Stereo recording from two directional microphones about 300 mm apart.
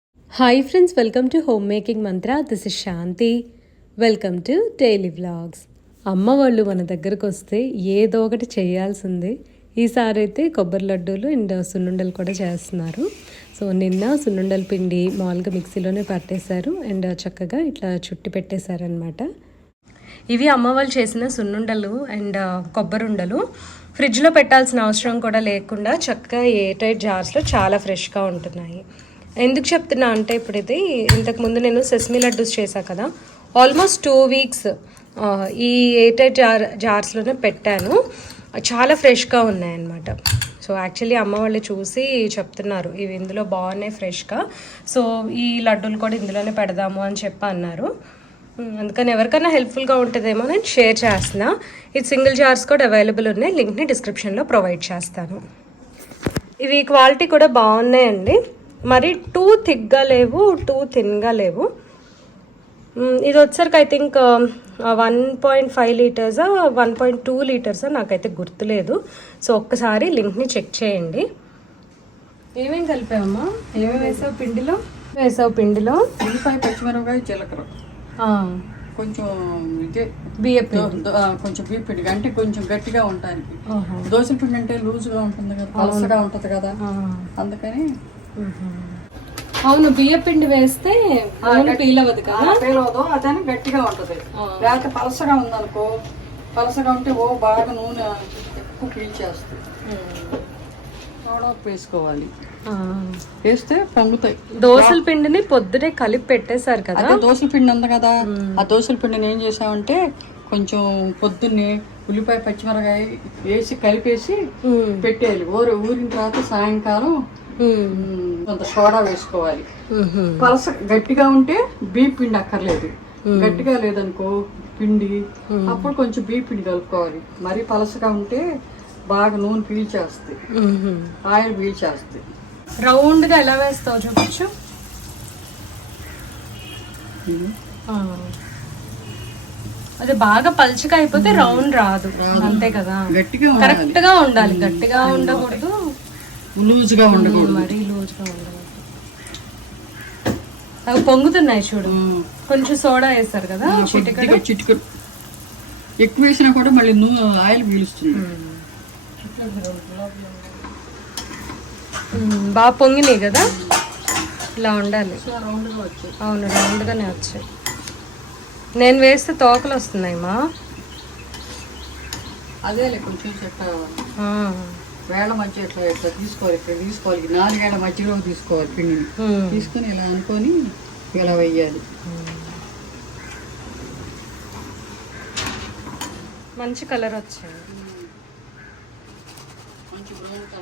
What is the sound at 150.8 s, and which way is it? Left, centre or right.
A woman's voice, centre.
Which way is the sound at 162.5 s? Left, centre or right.
Centre.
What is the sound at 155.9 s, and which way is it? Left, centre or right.
Speech, right.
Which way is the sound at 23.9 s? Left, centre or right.
Centre.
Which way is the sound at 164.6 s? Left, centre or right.
Centre.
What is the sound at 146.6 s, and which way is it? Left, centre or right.
Speech, right.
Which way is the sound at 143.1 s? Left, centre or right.
Right.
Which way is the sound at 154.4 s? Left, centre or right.
Right.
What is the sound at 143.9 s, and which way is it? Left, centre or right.
A woman's voice, centre.